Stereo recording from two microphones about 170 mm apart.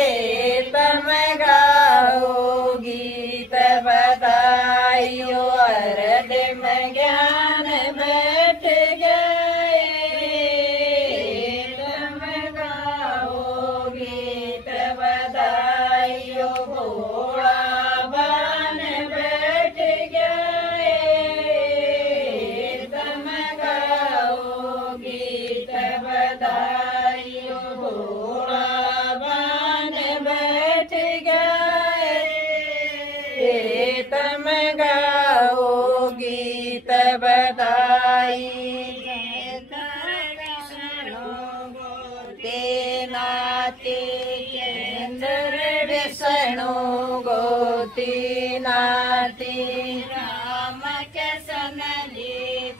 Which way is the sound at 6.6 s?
25° left (ahead or behind).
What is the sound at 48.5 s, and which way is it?
Mantra, 10° left (ahead or behind).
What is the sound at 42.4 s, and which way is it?
Female singing, centre (ahead or behind).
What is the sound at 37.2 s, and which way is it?
Mantra, 5° left (ahead or behind).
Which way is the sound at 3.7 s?
15° left (ahead or behind).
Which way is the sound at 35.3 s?
10° left (ahead or behind).